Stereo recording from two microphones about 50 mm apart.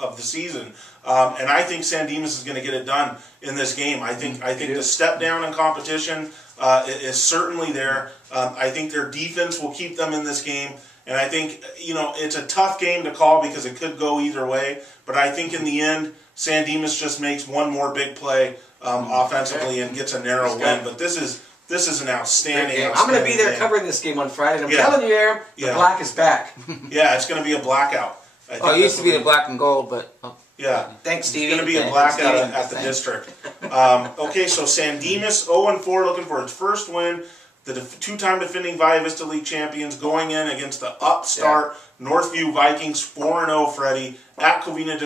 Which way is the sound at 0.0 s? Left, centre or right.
Centre.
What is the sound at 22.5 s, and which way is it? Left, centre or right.
Speech, centre.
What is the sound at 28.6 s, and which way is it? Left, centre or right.
A man's voice, left.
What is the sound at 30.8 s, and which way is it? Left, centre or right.
Speech, centre.